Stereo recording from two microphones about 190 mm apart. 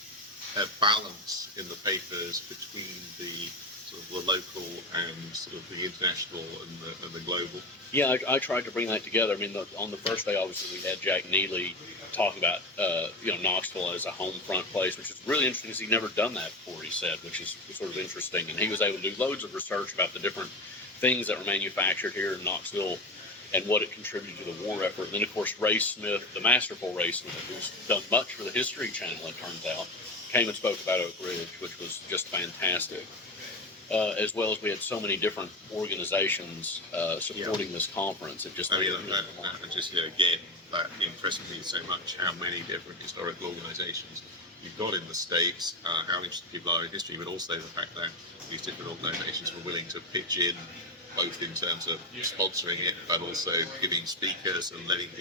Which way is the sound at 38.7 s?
25° right (ahead or behind).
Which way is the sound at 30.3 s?
10° left (ahead or behind).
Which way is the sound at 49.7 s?
20° right (ahead or behind).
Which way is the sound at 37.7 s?
10° left (ahead or behind).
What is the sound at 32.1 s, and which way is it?
Speech, 10° left (ahead or behind).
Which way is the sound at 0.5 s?
25° right (ahead or behind).